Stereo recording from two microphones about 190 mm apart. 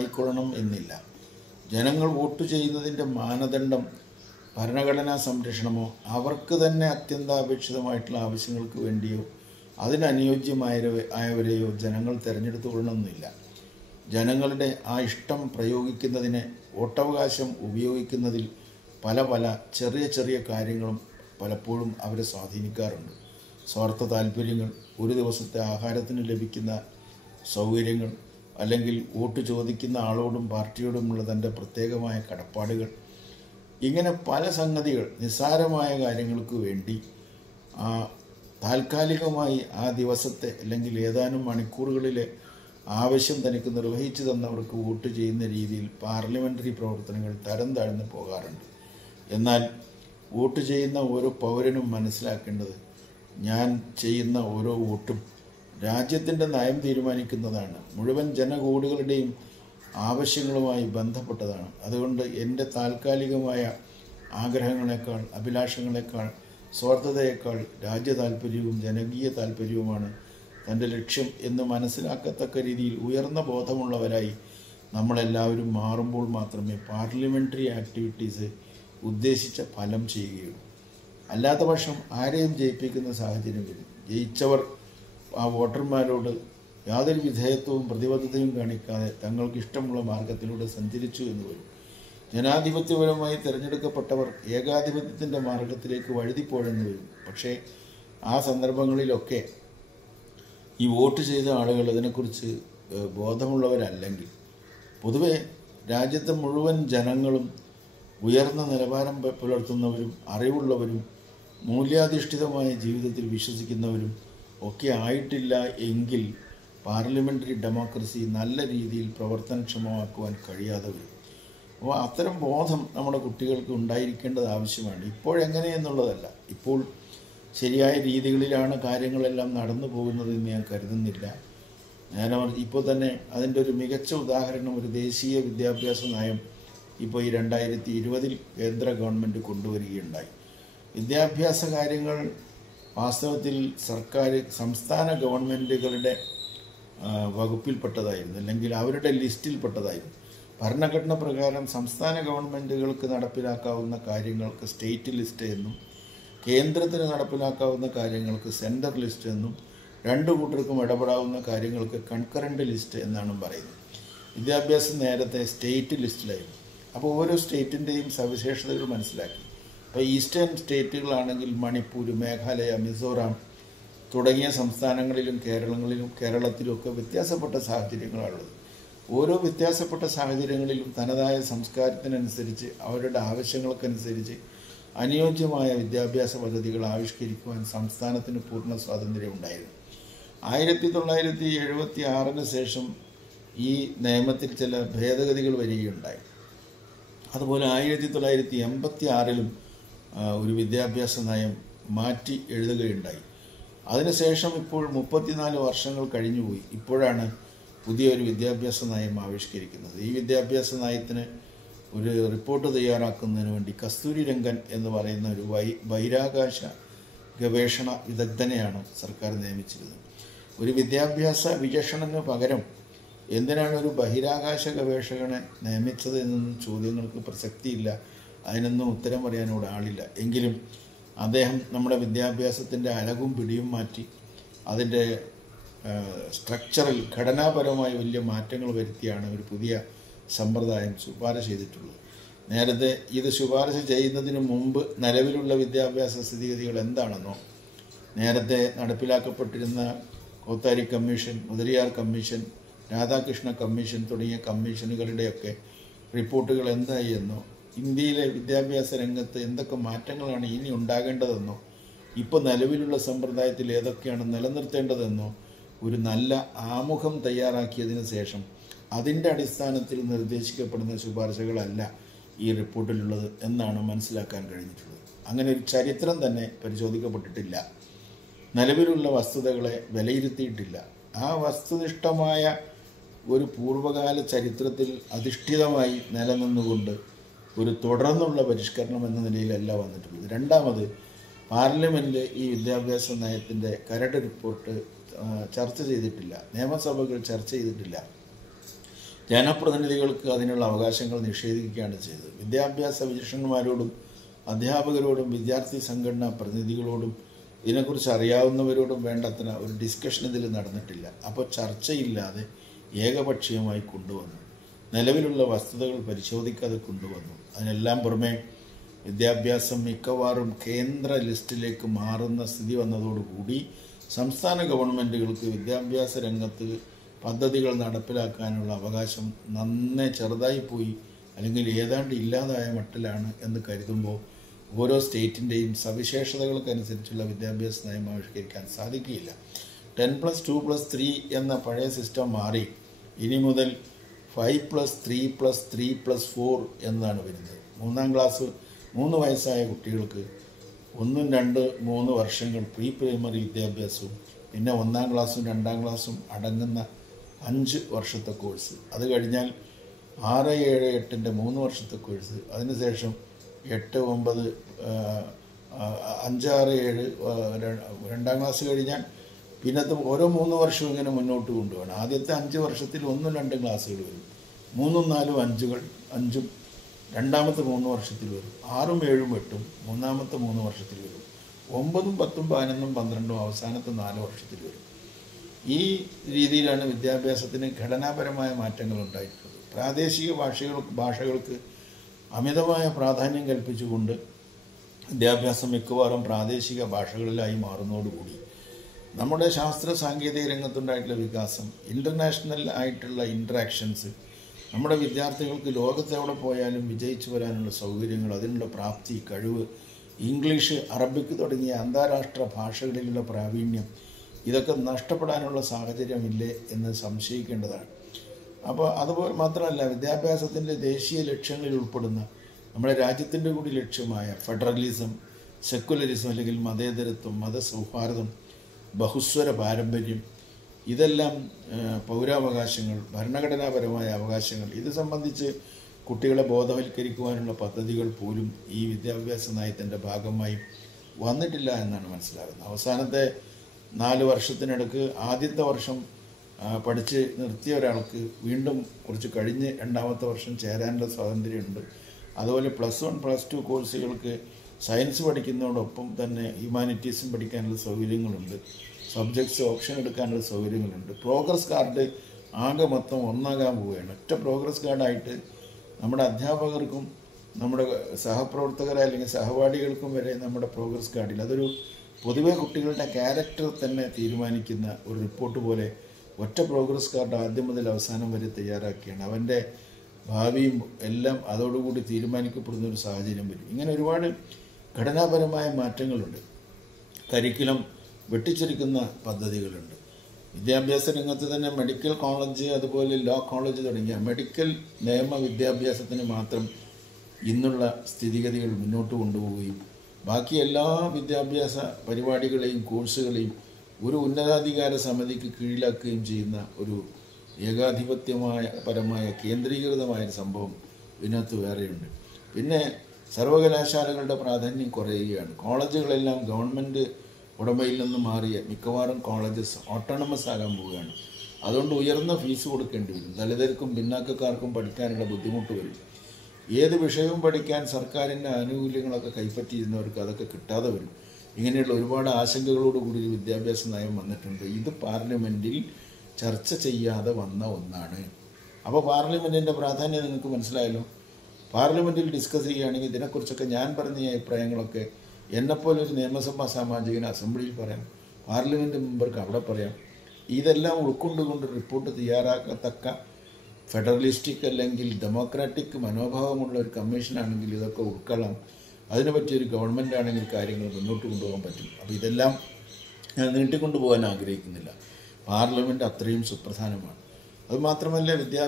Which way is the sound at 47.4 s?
5° right (ahead or behind).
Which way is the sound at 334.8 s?
10° right (ahead or behind).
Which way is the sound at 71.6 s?
10° right (ahead or behind).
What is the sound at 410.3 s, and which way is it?
A man's voice, 5° right (ahead or behind).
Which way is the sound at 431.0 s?
5° right (ahead or behind).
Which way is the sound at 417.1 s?
10° right (ahead or behind).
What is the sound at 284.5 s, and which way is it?
A man's voice, 15° left (ahead or behind).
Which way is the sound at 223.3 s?
5° right (ahead or behind).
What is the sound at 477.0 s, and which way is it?
A man's voice, 5° right (ahead or behind).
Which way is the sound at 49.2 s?
5° right (ahead or behind).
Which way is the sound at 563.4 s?
5° right (ahead or behind).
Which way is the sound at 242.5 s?
5° right (ahead or behind).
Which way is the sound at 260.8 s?
5° right (ahead or behind).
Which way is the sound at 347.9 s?
5° right (ahead or behind).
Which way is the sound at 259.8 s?
5° right (ahead or behind).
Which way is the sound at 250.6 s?
5° right (ahead or behind).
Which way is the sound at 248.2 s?
5° right (ahead or behind).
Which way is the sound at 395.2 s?
5° right (ahead or behind).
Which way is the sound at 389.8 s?
5° right (ahead or behind).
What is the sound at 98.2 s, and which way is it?
A man's voice, 5° right (ahead or behind).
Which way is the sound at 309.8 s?
10° right (ahead or behind).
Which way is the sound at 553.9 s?
10° right (ahead or behind).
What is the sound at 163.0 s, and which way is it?
A man's voice, 5° right (ahead or behind).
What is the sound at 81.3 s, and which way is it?
A man's voice, 5° right (ahead or behind).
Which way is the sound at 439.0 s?
5° right (ahead or behind).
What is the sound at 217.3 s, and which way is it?
A man's voice, 5° right (ahead or behind).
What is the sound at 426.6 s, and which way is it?
A man's voice, 5° right (ahead or behind).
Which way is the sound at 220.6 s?
5° right (ahead or behind).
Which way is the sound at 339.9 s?
5° right (ahead or behind).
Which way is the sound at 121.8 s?
5° right (ahead or behind).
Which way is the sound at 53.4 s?
5° right (ahead or behind).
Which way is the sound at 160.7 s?
5° right (ahead or behind).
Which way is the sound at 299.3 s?
5° right (ahead or behind).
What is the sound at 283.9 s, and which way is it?
A man's voice, 5° right (ahead or behind).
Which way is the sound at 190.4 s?
5° right (ahead or behind).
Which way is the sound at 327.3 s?
5° right (ahead or behind).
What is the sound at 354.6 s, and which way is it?
Speech, 5° right (ahead or behind).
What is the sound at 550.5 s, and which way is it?
A man's voice, 10° right (ahead or behind).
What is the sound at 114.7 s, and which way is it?
A man's voice, 5° right (ahead or behind).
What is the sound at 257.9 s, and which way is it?
A man's voice, 5° right (ahead or behind).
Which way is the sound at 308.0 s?
5° right (ahead or behind).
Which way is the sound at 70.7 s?
5° right (ahead or behind).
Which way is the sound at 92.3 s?
5° right (ahead or behind).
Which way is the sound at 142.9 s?
10° right (ahead or behind).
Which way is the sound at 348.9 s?
20° left (ahead or behind).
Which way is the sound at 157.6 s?
5° right (ahead or behind).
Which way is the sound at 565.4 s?
5° right (ahead or behind).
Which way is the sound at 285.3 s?
5° right (ahead or behind).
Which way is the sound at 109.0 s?
5° right (ahead or behind).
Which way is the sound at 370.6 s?
10° right (ahead or behind).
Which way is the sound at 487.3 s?
Centre (ahead or behind).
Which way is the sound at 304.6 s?
5° right (ahead or behind).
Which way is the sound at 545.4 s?
5° right (ahead or behind).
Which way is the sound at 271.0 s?
5° right (ahead or behind).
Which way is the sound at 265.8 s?
5° right (ahead or behind).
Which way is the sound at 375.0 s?
5° right (ahead or behind).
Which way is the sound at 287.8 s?
5° right (ahead or behind).